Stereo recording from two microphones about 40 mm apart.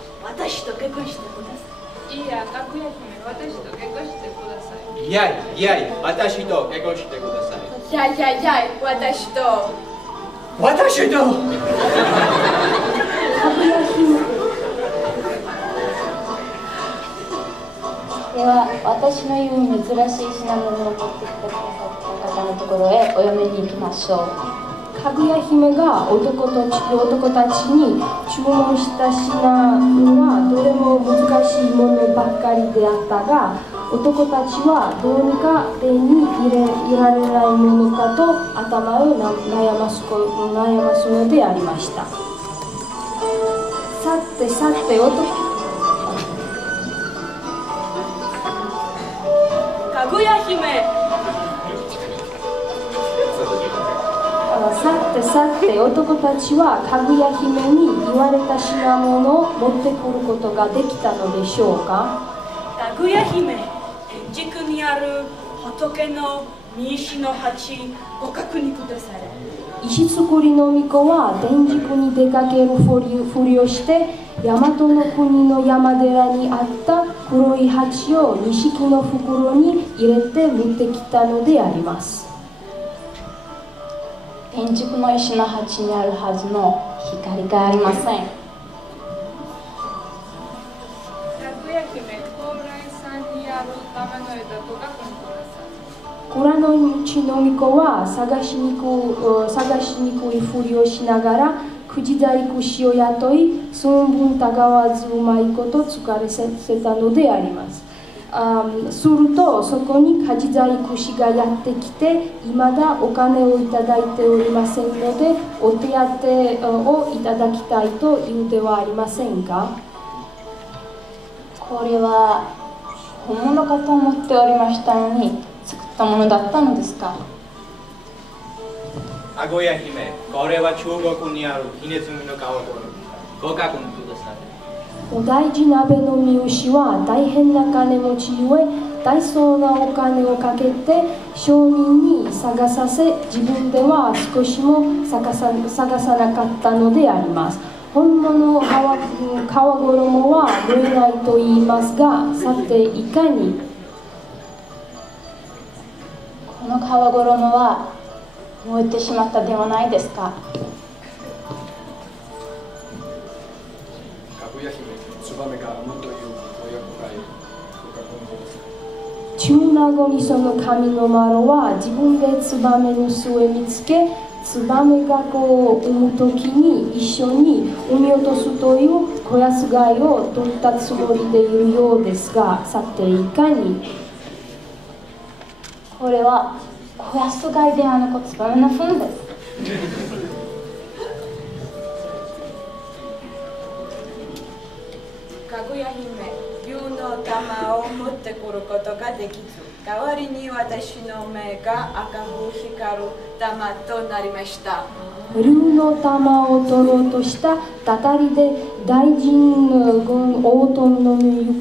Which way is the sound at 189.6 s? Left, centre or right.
Centre.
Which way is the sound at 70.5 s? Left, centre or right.
Right.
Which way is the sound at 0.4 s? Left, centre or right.
Centre.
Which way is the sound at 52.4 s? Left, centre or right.
Right.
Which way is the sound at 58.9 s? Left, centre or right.
Right.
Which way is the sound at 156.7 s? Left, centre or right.
Right.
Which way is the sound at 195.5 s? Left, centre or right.
Centre.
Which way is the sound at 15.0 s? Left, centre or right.
Centre.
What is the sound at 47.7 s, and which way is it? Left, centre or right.
Music, right.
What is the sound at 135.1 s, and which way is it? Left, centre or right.
A woman's voice, right.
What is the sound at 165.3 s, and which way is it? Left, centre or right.
A woman's voice, right.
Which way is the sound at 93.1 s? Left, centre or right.
Centre.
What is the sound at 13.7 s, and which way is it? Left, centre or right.
Chatter, centre.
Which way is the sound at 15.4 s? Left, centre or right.
Centre.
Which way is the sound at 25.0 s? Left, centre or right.
Right.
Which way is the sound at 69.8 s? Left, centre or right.
Right.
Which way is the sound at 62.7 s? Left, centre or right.
Centre.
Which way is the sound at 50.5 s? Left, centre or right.
Centre.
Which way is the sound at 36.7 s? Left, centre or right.
Right.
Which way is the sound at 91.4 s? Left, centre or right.
Centre.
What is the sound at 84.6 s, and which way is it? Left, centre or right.
A woman's voice, right.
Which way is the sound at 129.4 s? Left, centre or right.
Centre.